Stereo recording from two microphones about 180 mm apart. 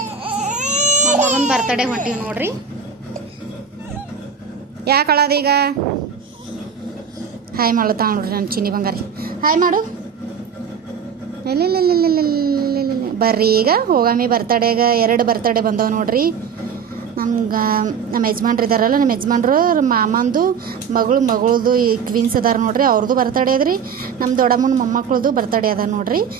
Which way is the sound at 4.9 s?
60° right (ahead or behind).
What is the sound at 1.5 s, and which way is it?
A child's voice, 5° right (ahead or behind).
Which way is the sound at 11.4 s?
60° right (ahead or behind).